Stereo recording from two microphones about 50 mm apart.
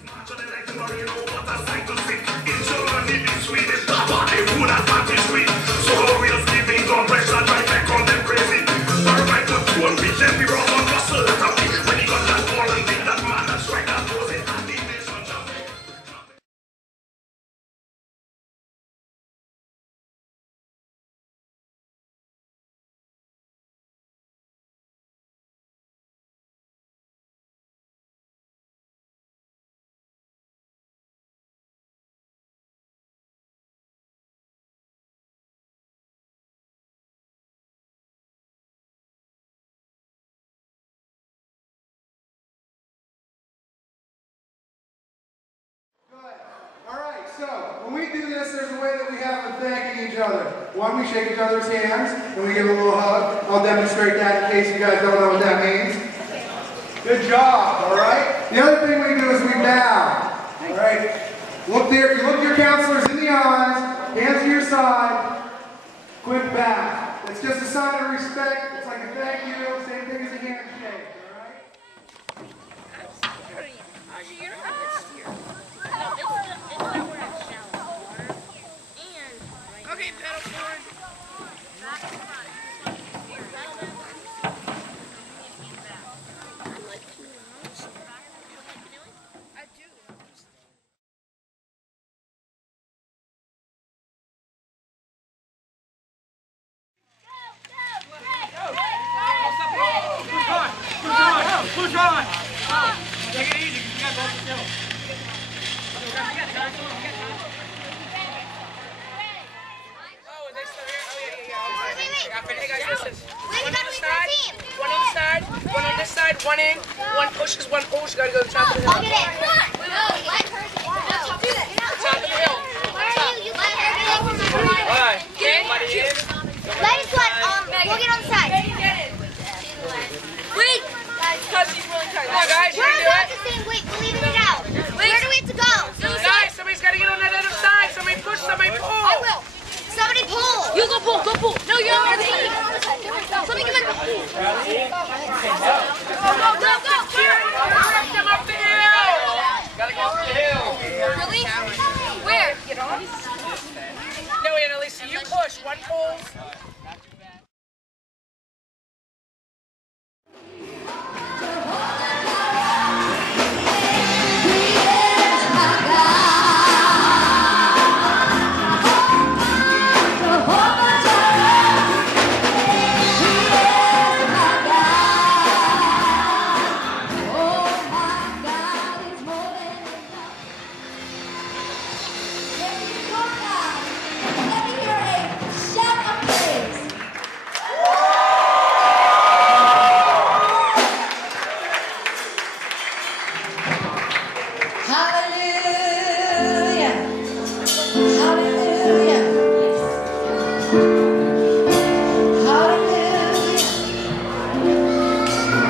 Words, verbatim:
So, when we do this, there's a way that we have of thanking each other. One, we shake each other's hands, and we give a little hug. I'll demonstrate that in case you guys don't know what that means. Good job, all right? The other thing we do is we bow, all right? Look there, you look your counselors in the eyes, hands to your side, quick bow. It's just a sign of respect. It's like a thank you, same thing as a handshake, all right? Okay, pedal forward. I do. Push on! Push on! Take it easy. You got both still. You got time. You got time. Hey guys, listen. One on the side, one on the side, one on this side, one in, one pushes, one pulls. You gotta go to the top of the hill. I'll get it. Top of the hill. Alright. Somebody in. Let us what? Um, we'll get on the side. Wait. Because he's really tight. Come on, guys. You can do it. Wait, we're leaving it out. Where do we have to go? Guys, somebody's gotta get on that other side. Somebody push, somebody pull. I will. Somebody pull! You go pull, go pull! No, you're on the team! Somebody give it a pull! Go, go, go, go! Push them up the hill! Gotta go up the hill! Really? Where? Get on? No, Annalisa, you push. One pull.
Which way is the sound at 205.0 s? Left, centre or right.
Centre.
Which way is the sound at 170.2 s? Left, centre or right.
Left.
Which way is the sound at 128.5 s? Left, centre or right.
Right.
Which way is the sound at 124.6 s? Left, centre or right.
Right.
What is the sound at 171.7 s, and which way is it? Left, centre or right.
Music, centre.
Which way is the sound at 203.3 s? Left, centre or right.
Left.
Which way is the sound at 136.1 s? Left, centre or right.
Centre.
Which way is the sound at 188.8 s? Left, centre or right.
Centre.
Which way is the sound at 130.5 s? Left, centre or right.
Centre.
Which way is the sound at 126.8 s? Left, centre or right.
Centre.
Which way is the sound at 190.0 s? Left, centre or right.
Centre.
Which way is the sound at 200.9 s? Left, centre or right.
Centre.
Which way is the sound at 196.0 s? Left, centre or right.
Left.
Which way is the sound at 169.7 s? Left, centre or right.
Left.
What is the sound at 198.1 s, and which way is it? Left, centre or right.
Music, left.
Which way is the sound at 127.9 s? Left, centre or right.
Centre.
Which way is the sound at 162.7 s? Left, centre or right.
Centre.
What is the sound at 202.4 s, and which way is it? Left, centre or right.
Music, left.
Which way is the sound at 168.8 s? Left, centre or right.
Centre.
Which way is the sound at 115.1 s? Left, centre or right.
Centre.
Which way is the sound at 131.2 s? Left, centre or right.
Right.